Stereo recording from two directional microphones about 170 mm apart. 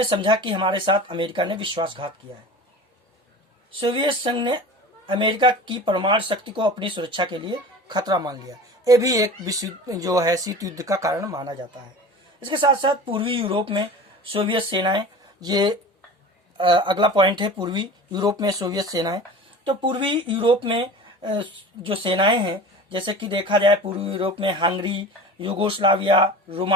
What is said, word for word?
समझा कि हमारे साथ अमेरिका ने विश्वासघात किया है। सोवियत संघ ने अमेरिका की परमाणु शक्ति को अपनी सुरक्षा के लिए खतरा मान लिया। ये भी एक विश्व जो है शीत युद्ध का कारण माना जाता है। इसके साथ साथ पूर्वी यूरोप में सोवियत सेनाएं, ये अगला पॉइंट है, पूर्वी यूरोप में सोवियत सेनाएं। तो पूर्वी यूरोप में जो सेनाएं हैं, जैसे कि देखा जाए पूर्वी यूरोप में हंगरी, यूगोस्लाविया, रोमा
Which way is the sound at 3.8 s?
30° right (ahead or behind).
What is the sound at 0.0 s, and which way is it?
Speech, 30° right (ahead or behind).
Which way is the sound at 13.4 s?
30° right (ahead or behind).